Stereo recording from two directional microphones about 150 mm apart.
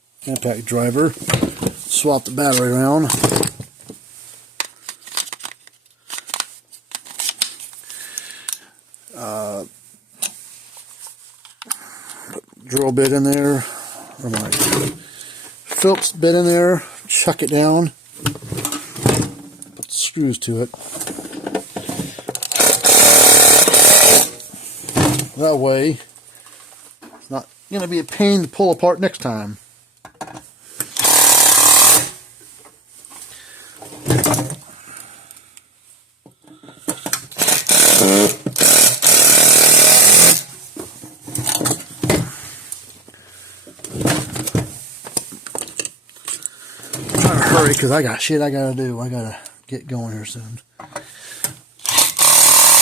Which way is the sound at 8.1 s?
10° right (ahead or behind).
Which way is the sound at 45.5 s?
40° right (ahead or behind).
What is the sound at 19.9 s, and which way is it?
Speech, 40° left (ahead or behind).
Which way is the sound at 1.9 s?
40° right (ahead or behind).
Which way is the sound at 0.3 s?
45° right (ahead or behind).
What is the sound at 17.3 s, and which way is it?
Speech, 35° right (ahead or behind).